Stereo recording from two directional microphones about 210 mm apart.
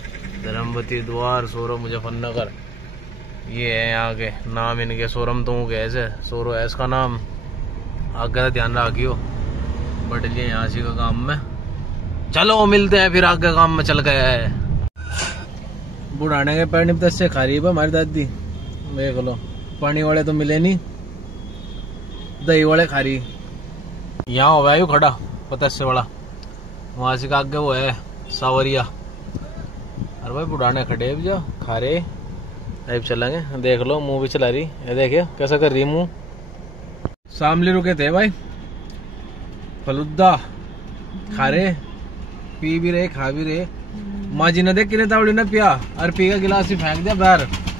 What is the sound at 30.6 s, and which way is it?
Speech, 20° left (ahead or behind).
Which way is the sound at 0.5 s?
10° left (ahead or behind).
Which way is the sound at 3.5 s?
5° left (ahead or behind).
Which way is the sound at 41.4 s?
5° right (ahead or behind).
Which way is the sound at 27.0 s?
Centre (ahead or behind).